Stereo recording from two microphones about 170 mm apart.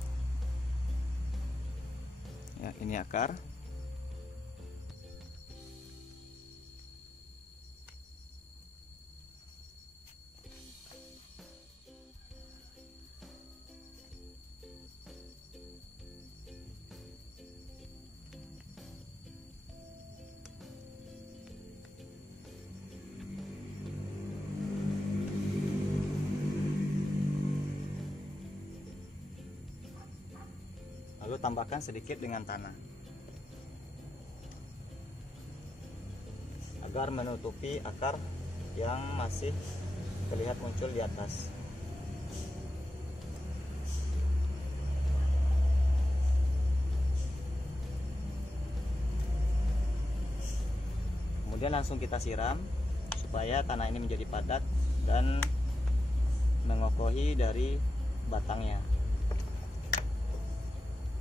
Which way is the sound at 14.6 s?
Centre (ahead or behind).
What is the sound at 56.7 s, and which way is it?
Speech, 35° left (ahead or behind).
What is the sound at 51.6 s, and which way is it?
Speech, 35° left (ahead or behind).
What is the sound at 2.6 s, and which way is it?
Speech, 50° left (ahead or behind).